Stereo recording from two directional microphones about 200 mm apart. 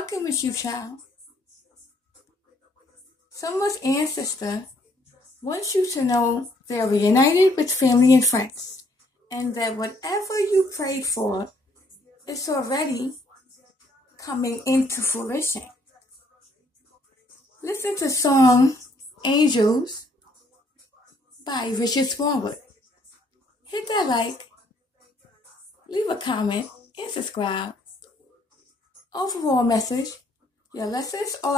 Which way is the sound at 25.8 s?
20° left (ahead or behind).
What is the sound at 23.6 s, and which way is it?
Speech, 20° left (ahead or behind).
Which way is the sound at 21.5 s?
20° left (ahead or behind).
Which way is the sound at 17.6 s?
15° left (ahead or behind).